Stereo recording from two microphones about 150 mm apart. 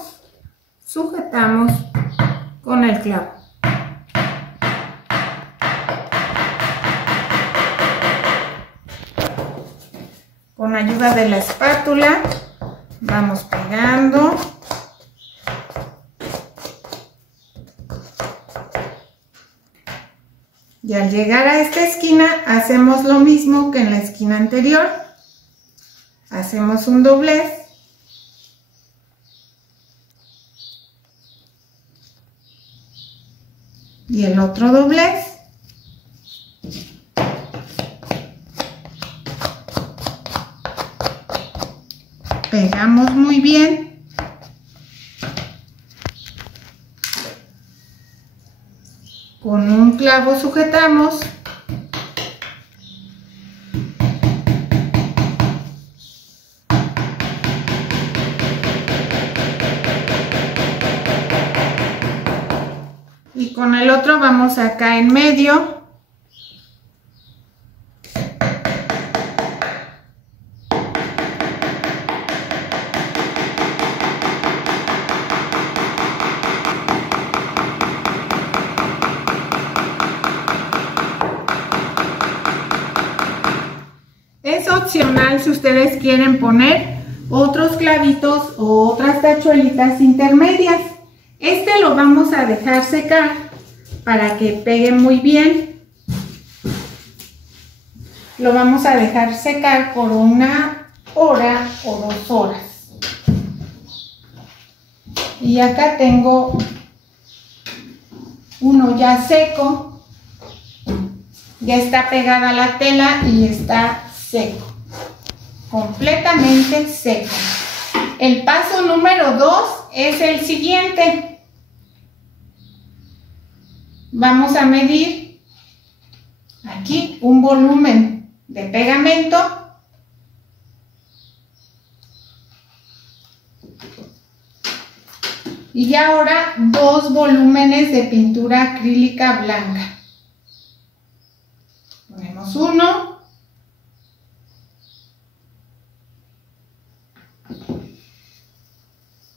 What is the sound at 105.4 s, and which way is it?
A woman's voice, 5° left (ahead or behind).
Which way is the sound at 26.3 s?
10° right (ahead or behind).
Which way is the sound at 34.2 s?
5° right (ahead or behind).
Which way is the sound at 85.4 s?
5° right (ahead or behind).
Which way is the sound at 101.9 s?
10° left (ahead or behind).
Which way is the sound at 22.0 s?
15° right (ahead or behind).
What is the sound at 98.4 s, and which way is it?
A woman's voice, 5° left (ahead or behind).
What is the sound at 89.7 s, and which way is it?
A woman's voice, 5° left (ahead or behind).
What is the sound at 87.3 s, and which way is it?
A woman's voice, 5° left (ahead or behind).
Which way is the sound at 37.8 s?
15° right (ahead or behind).